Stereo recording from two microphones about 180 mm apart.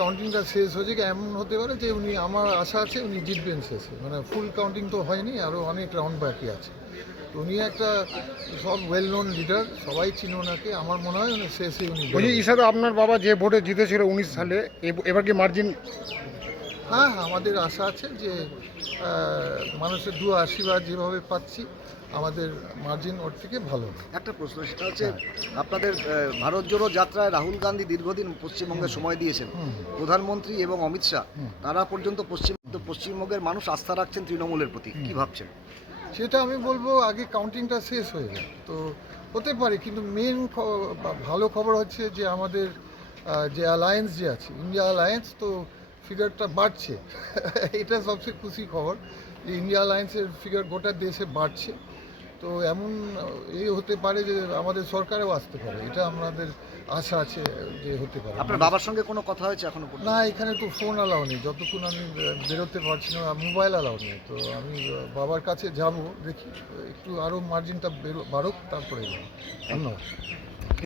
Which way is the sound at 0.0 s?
25° right (ahead or behind).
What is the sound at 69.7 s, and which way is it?
Speech, 30° right (ahead or behind).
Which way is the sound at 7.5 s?
20° right (ahead or behind).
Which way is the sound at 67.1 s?
30° right (ahead or behind).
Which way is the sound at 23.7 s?
25° right (ahead or behind).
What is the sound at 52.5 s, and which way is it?
Speech, 25° right (ahead or behind).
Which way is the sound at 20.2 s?
15° right (ahead or behind).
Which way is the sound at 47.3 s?
20° right (ahead or behind).